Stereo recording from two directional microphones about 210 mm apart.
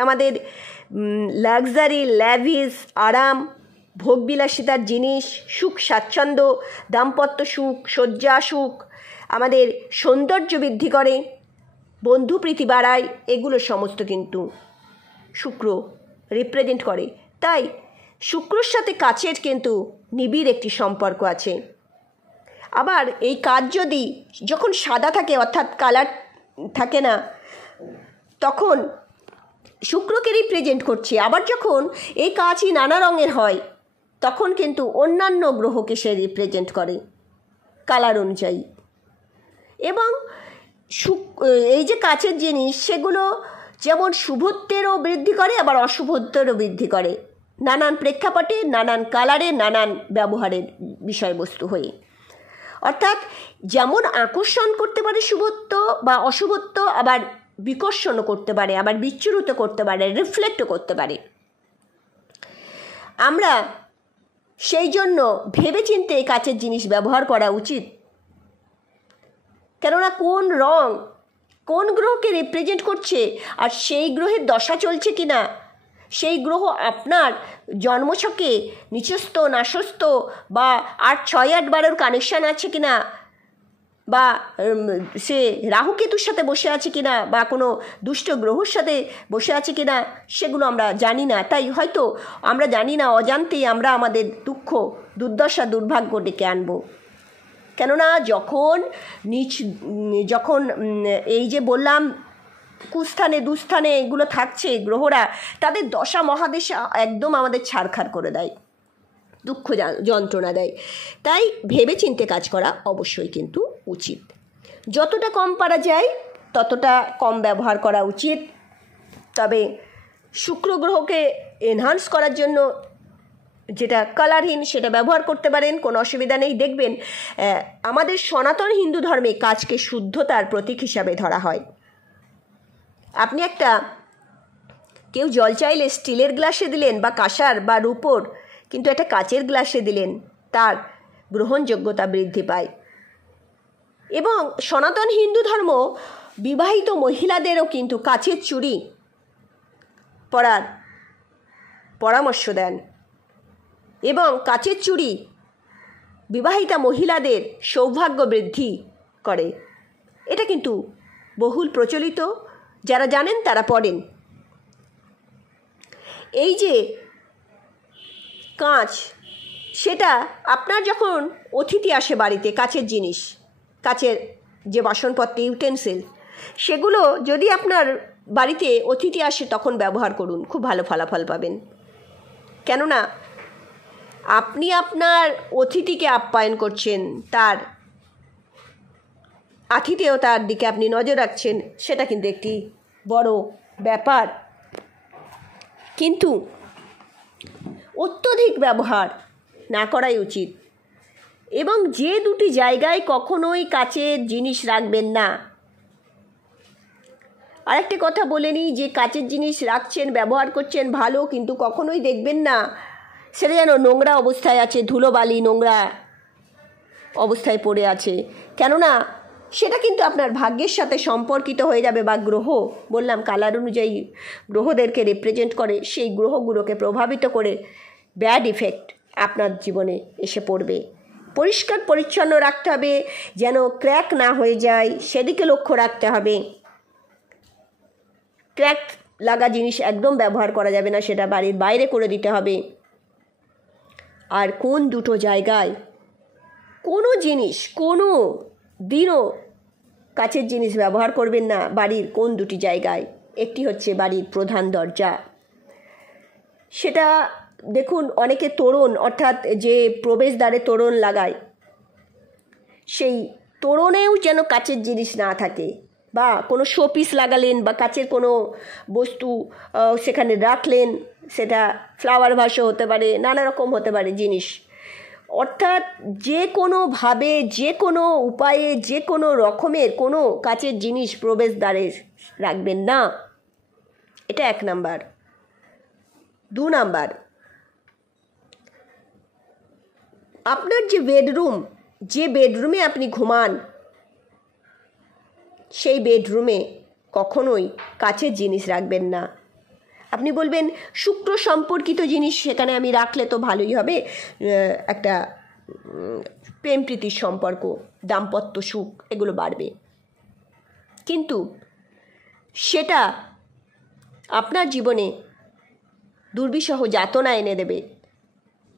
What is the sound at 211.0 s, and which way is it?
A woman's voice, 10° left (ahead or behind).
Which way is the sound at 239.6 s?
5° right (ahead or behind).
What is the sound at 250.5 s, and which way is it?
A woman's voice, 15° right (ahead or behind).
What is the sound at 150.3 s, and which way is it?
Speech, 10° left (ahead or behind).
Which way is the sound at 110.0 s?
25° left (ahead or behind).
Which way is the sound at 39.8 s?
Centre (ahead or behind).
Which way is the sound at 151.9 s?
10° left (ahead or behind).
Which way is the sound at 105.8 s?
5° left (ahead or behind).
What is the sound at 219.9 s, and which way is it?
A woman's voice, 5° right (ahead or behind).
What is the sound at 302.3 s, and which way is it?
A woman's voice, 20° left (ahead or behind).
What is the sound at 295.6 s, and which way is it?
A woman's voice, 20° left (ahead or behind).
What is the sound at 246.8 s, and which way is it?
A woman's voice, 15° right (ahead or behind).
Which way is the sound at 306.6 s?
Centre (ahead or behind).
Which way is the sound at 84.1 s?
5° left (ahead or behind).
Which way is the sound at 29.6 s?
10° left (ahead or behind).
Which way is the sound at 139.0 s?
5° left (ahead or behind).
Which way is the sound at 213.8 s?
25° right (ahead or behind).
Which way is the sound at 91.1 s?
10° left (ahead or behind).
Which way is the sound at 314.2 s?
5° right (ahead or behind).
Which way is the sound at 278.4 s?
15° left (ahead or behind).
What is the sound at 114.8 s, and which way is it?
A woman's voice, 20° left (ahead or behind).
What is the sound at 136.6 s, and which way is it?
Speech, 5° left (ahead or behind).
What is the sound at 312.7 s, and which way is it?
A woman's voice, 5° right (ahead or behind).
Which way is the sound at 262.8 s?
10° right (ahead or behind).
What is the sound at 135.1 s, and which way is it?
A woman's voice, 15° left (ahead or behind).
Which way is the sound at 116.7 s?
5° right (ahead or behind).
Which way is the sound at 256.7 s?
10° right (ahead or behind).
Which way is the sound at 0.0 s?
5° left (ahead or behind).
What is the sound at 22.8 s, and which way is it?
A woman's voice, 5° left (ahead or behind).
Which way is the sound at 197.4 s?
45° right (ahead or behind).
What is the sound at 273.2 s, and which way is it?
A woman's voice, 10° right (ahead or behind).